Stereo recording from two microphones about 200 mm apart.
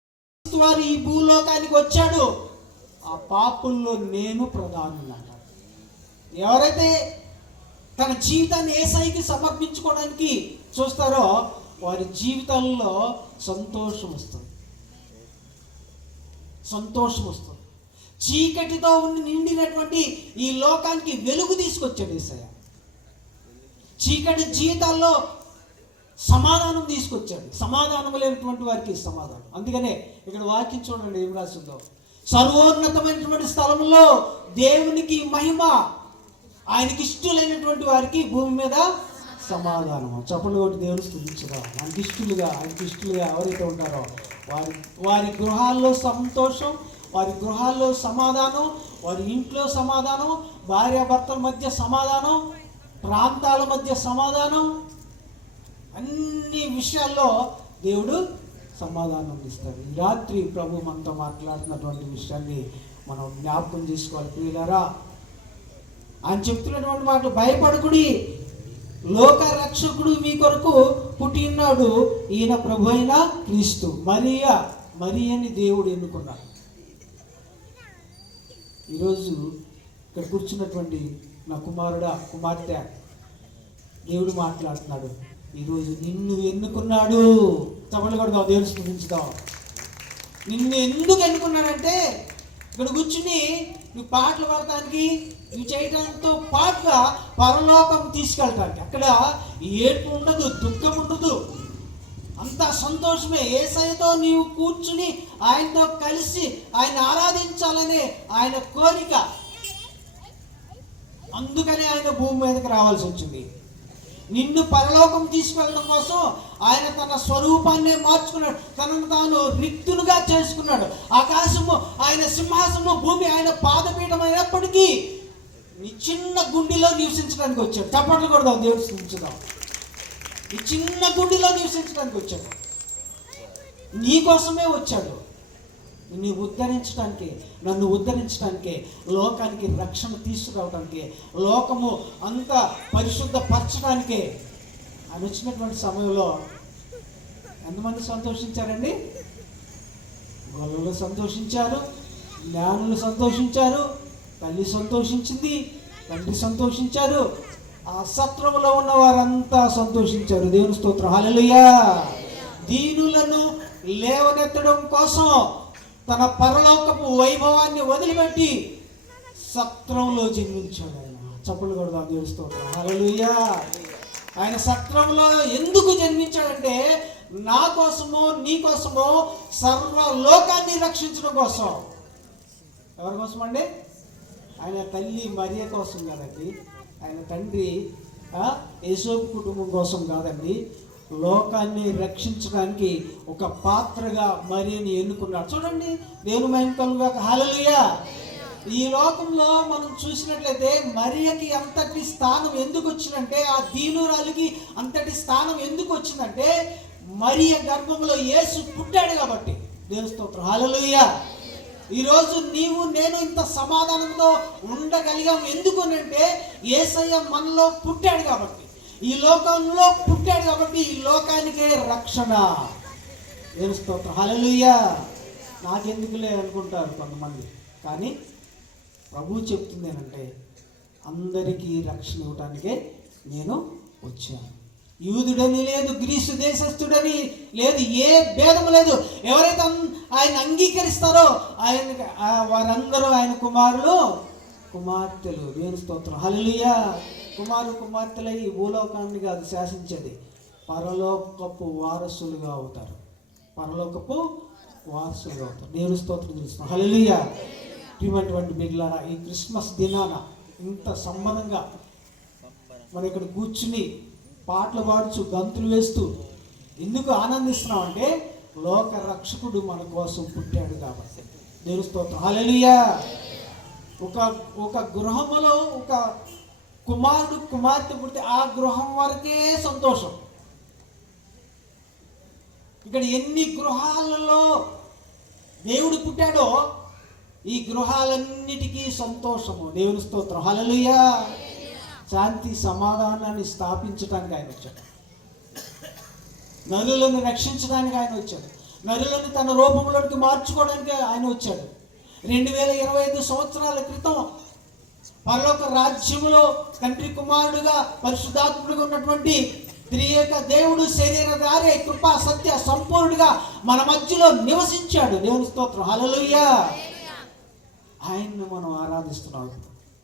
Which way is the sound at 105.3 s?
30° left (ahead or behind).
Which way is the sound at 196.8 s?
25° left (ahead or behind).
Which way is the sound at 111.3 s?
30° left (ahead or behind).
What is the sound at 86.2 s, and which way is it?
Speech, 25° left (ahead or behind).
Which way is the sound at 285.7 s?
25° left (ahead or behind).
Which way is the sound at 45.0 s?
30° left (ahead or behind).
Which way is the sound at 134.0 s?
25° left (ahead or behind).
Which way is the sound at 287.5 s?
25° left (ahead or behind).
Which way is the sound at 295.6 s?
Centre (ahead or behind).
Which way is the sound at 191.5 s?
25° left (ahead or behind).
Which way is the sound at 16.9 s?
25° left (ahead or behind).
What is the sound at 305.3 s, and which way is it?
Speech, 25° left (ahead or behind).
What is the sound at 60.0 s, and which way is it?
Speech, 30° left (ahead or behind).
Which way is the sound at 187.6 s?
30° left (ahead or behind).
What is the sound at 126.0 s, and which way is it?
Speech, 25° left (ahead or behind).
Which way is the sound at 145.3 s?
25° left (ahead or behind).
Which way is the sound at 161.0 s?
25° left (ahead or behind).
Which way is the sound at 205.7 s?
25° left (ahead or behind).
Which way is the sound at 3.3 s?
30° left (ahead or behind).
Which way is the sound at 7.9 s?
30° left (ahead or behind).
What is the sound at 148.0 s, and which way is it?
A man's voice, 25° left (ahead or behind).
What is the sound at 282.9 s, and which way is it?
A man's voice, 25° left (ahead or behind).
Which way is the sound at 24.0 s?
25° left (ahead or behind).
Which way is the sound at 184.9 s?
30° left (ahead or behind).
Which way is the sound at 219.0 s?
25° left (ahead or behind).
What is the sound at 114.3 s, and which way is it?
Speech, 30° left (ahead or behind).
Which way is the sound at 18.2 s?
25° left (ahead or behind).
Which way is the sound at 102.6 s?
25° left (ahead or behind).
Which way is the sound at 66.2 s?
30° left (ahead or behind).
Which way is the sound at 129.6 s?
40° right (ahead or behind).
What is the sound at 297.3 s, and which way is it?
Speech, 25° left (ahead or behind).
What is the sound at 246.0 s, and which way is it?
A man's voice, 25° left (ahead or behind).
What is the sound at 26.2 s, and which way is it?
A man's voice, 30° left (ahead or behind).